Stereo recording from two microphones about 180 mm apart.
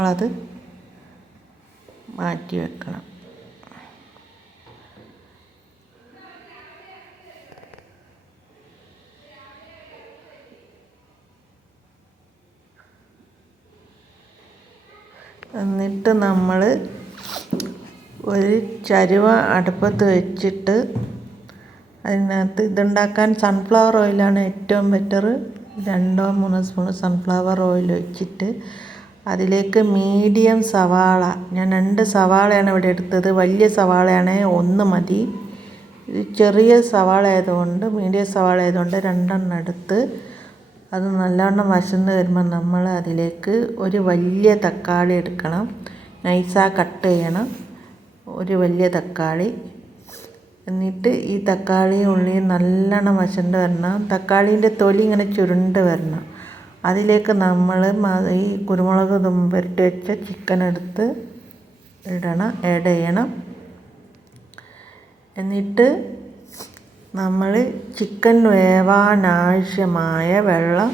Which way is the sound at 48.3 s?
5° left (ahead or behind).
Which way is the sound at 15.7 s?
5° right (ahead or behind).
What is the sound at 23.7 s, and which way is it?
A woman's voice, 10° left (ahead or behind).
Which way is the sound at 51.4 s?
10° left (ahead or behind).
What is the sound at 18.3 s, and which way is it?
A woman's voice, 5° right (ahead or behind).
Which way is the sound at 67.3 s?
10° left (ahead or behind).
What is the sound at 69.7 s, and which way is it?
A woman's voice, 10° left (ahead or behind).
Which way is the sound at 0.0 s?
Centre (ahead or behind).